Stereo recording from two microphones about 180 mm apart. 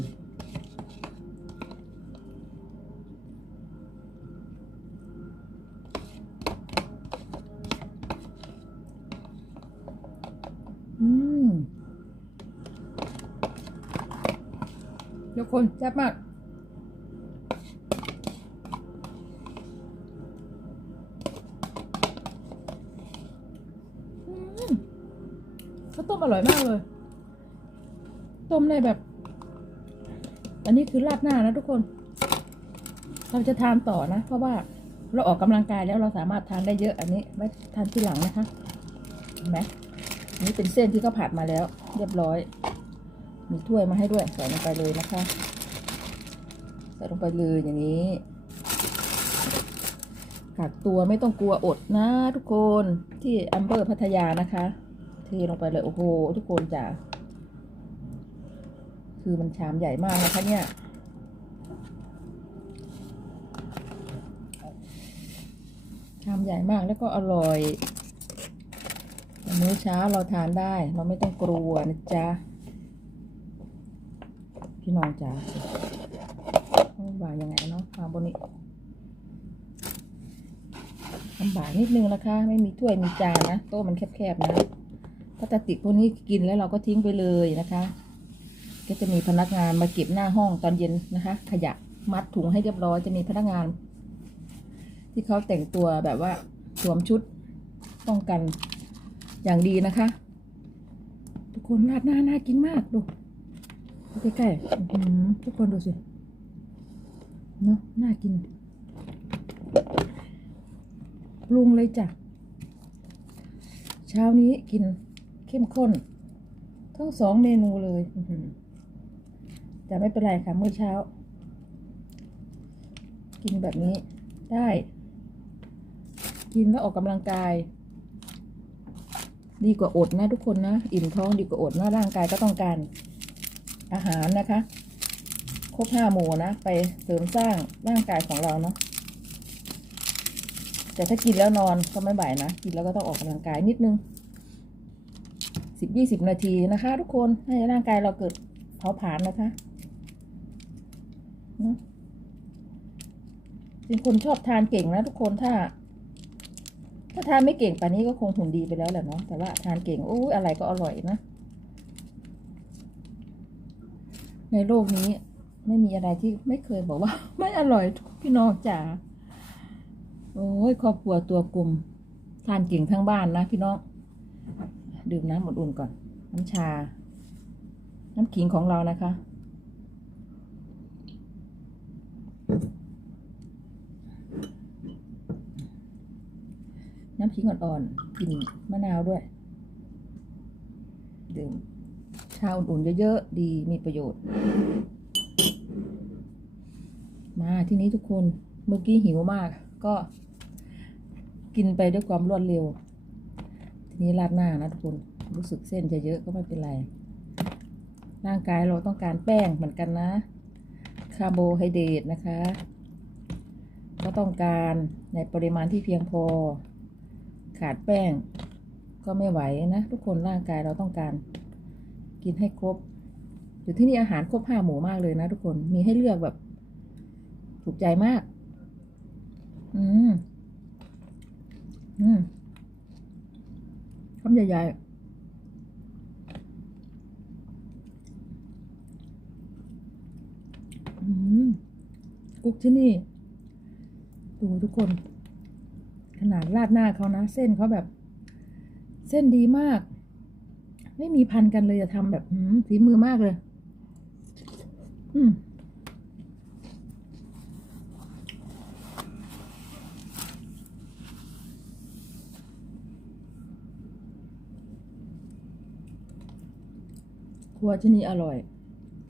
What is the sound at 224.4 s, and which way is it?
A woman's voice, centre (ahead or behind).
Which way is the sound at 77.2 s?
5° right (ahead or behind).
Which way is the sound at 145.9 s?
Centre (ahead or behind).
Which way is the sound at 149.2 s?
5° right (ahead or behind).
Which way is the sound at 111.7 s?
Centre (ahead or behind).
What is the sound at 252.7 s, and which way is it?
A woman's voice, 20° right (ahead or behind).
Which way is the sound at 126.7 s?
Centre (ahead or behind).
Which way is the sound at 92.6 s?
15° right (ahead or behind).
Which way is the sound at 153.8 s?
5° right (ahead or behind).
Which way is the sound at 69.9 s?
5° left (ahead or behind).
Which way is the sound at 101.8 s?
5° left (ahead or behind).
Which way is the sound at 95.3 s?
5° left (ahead or behind).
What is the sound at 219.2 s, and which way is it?
Speech, centre (ahead or behind).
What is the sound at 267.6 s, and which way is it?
A woman's voice, centre (ahead or behind).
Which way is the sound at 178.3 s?
Centre (ahead or behind).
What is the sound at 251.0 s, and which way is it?
A woman's voice, centre (ahead or behind).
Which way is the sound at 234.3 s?
Centre (ahead or behind).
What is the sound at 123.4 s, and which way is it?
A woman's voice, centre (ahead or behind).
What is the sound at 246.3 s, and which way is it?
A woman's voice, centre (ahead or behind).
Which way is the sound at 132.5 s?
Centre (ahead or behind).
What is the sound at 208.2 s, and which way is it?
Speech, centre (ahead or behind).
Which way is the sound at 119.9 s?
Centre (ahead or behind).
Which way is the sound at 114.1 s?
Centre (ahead or behind).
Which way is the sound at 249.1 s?
Centre (ahead or behind).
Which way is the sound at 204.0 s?
Centre (ahead or behind).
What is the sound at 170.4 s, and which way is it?
A woman's voice, 25° right (ahead or behind).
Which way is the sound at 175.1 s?
Centre (ahead or behind).